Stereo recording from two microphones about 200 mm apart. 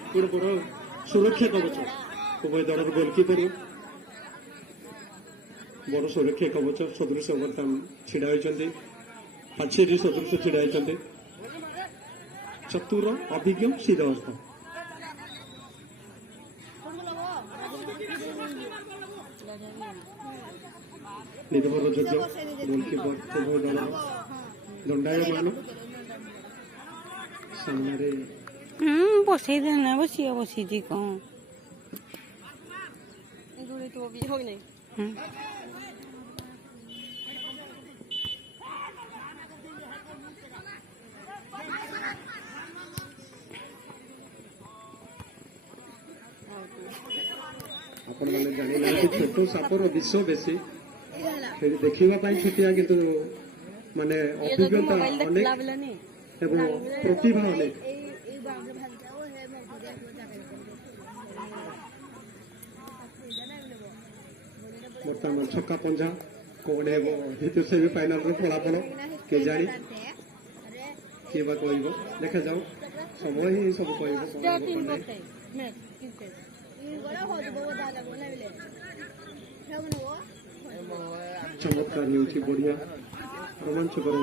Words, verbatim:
पूर्व सुरक्षा कवच उभय दल गोलकीपर बड़ सुरक्षा कवच सदृश बर्तमान छिड़ा होती पाचेरी सदृश छिड़ा होती चतुर अभिज्ञ सिद्धहस्त निर्भर योग्य गोलकीपर उभय दल दंडायमान सामने बसई देना बसिया बसी दी कौन तो भी हो नहीं अपन मैंने जानी छोट सापर विष बेसी देखा छुटिया किंतु माने अभिज्ञता अनेक एवं प्रतिभा अनेक बर्तमान छक्का पंजा कौन है द्वितीय सेमिफाइनाल फलाफल के जानी किए कह देखा जाओ समय ही सब कह चमत्कार बढ़िया रोमांचकर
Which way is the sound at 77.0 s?
50° right (ahead or behind).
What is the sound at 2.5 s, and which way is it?
A man's voice, 35° right (ahead or behind).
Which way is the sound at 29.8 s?
35° right (ahead or behind).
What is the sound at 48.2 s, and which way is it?
Speech, 55° right (ahead or behind).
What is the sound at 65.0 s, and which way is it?
A man's voice, 60° right (ahead or behind).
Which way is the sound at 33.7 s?
40° right (ahead or behind).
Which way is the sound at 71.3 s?
55° right (ahead or behind).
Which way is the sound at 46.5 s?
40° right (ahead or behind).